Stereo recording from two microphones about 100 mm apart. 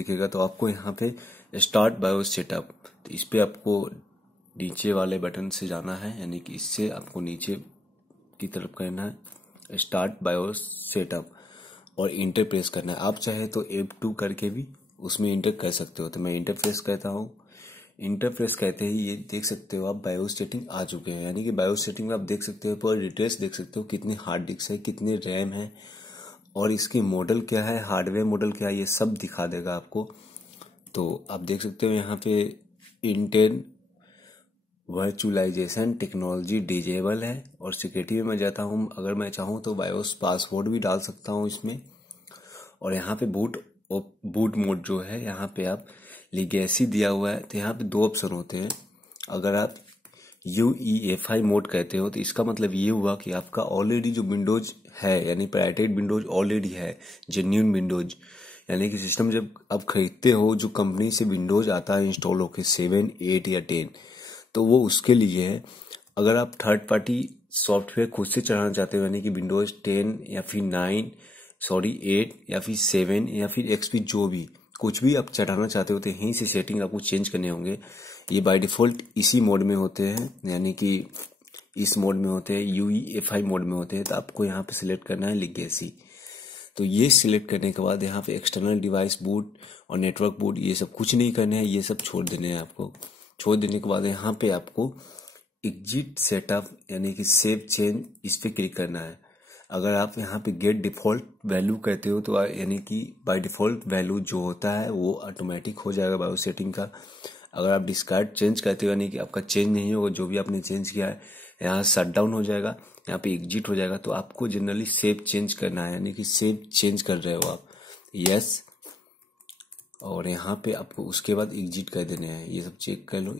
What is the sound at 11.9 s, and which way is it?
Speech, 60° left (ahead or behind).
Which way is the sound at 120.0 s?
50° left (ahead or behind).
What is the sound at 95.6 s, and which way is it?
Speech, 25° left (ahead or behind).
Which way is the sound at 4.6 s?
15° left (ahead or behind).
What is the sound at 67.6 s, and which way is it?
Speech, 15° left (ahead or behind).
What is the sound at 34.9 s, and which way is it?
Speech, 35° left (ahead or behind).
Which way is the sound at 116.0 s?
40° left (ahead or behind).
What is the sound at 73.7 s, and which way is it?
Speech, 40° left (ahead or behind).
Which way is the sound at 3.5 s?
35° left (ahead or behind).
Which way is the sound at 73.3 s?
20° left (ahead or behind).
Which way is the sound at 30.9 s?
65° left (ahead or behind).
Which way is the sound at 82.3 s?
20° left (ahead or behind).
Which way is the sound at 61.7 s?
40° left (ahead or behind).